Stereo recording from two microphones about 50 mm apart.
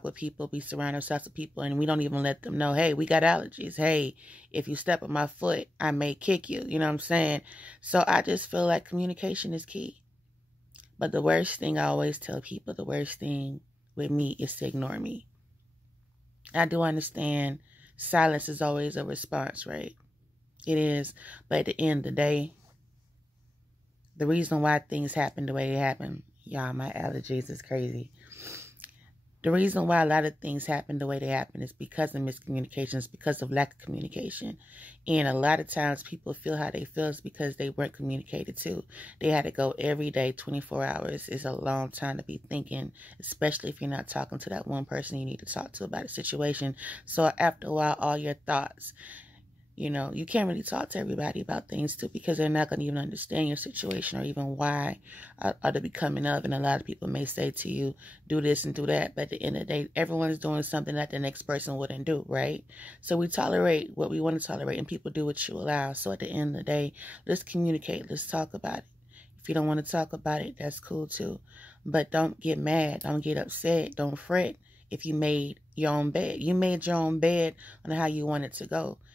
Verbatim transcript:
with people. We surround ourselves with people, and we don't even let them know, hey, we got allergies. Hey, if you step on my foot, I may kick you. You know what I'm saying? So I just feel like communication is key. But the worst thing, I always tell people, the worst thing with me is to ignore me. I do understand silence is always a response, right? It is. But at the end of the day, the reason why things happen the way they happen, y'all, my allergies is crazy. The reason why a lot of things happen the way they happen is because of miscommunication. It's because of lack of communication. And a lot of times people feel how they feel is because they weren't communicated to. They had to go every day, twenty-four hours. It's a long time to be thinking, especially if you're not talking to that one person you need to talk to about a situation. So after a while, all your thoughts, you know, you can't really talk to everybody about things too, because they're not going to even understand your situation or even why are, are they becoming of. And a lot of people may say to you, do this and do that. But at the end of the day, everyone's doing something that the next person wouldn't do, right? So we tolerate what we want to tolerate, and people do what you allow. So at the end of the day, let's communicate. Let's talk about it. If you don't want to talk about it, that's cool too. But don't get mad. Don't get upset. Don't fret if you made your own bed. You made your own bed on how you want it to go.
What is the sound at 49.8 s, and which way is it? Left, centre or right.
Speech, right.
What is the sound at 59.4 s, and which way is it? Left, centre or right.
Speech, right.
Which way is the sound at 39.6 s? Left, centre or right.
Right.